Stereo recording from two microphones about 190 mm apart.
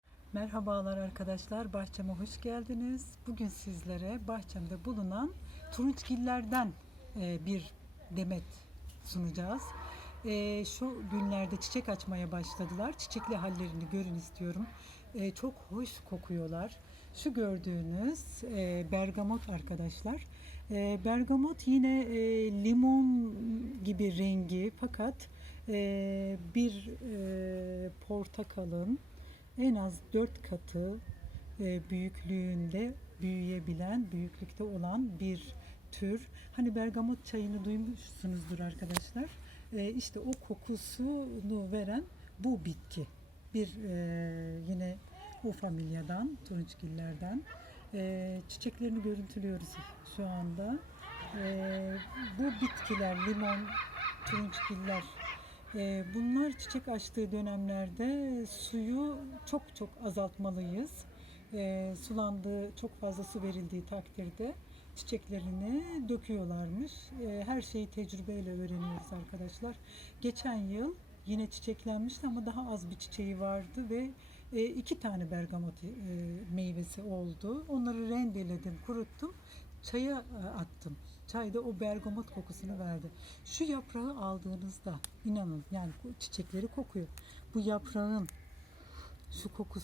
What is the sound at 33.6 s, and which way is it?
Speech, 35° right (ahead or behind).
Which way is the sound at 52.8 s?
40° right (ahead or behind).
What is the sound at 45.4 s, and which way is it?
Speech, 50° right (ahead or behind).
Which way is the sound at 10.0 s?
55° right (ahead or behind).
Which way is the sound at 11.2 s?
55° right (ahead or behind).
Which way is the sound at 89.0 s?
20° right (ahead or behind).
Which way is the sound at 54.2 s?
30° right (ahead or behind).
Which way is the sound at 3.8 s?
20° right (ahead or behind).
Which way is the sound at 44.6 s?
40° right (ahead or behind).